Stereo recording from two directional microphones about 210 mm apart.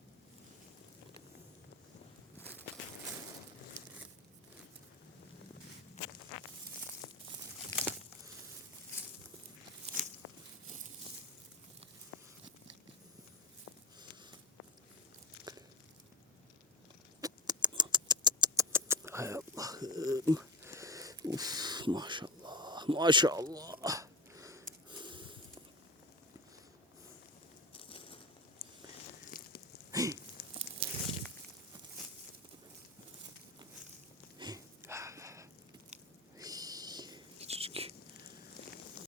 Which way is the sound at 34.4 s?
15° right (ahead or behind).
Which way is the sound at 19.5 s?
15° right (ahead or behind).